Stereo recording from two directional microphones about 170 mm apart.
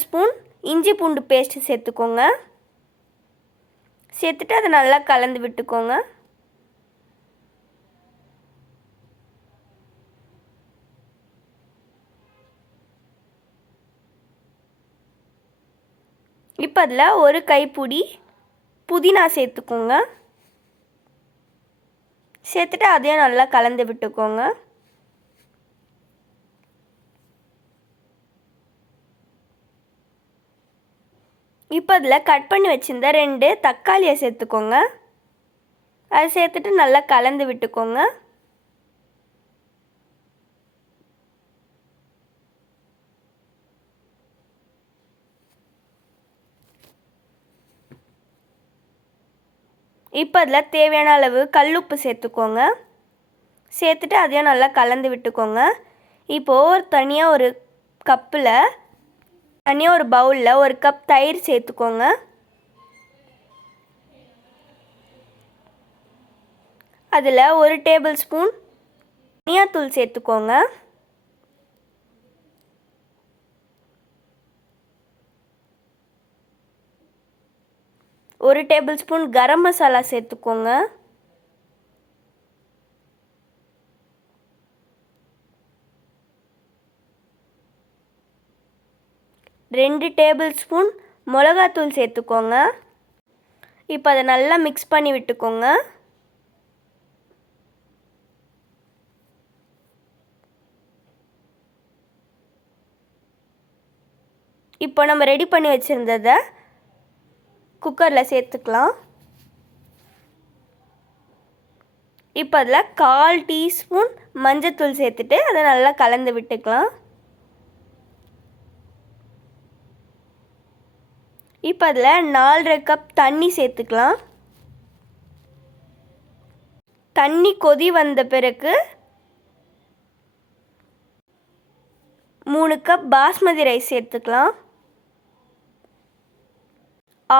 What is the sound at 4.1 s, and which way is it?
A woman's voice, 5° right (ahead or behind).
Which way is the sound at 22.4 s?
5° right (ahead or behind).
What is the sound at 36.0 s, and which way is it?
A woman's voice, 5° right (ahead or behind).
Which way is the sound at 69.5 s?
5° right (ahead or behind).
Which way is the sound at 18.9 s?
5° right (ahead or behind).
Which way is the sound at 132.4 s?
Centre (ahead or behind).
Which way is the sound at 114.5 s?
Centre (ahead or behind).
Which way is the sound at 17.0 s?
5° right (ahead or behind).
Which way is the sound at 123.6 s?
25° right (ahead or behind).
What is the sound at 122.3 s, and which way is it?
A woman's voice, 20° right (ahead or behind).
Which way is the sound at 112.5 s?
Centre (ahead or behind).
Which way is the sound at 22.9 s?
5° right (ahead or behind).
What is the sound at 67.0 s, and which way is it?
A woman's voice, centre (ahead or behind).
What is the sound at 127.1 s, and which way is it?
A woman's voice, centre (ahead or behind).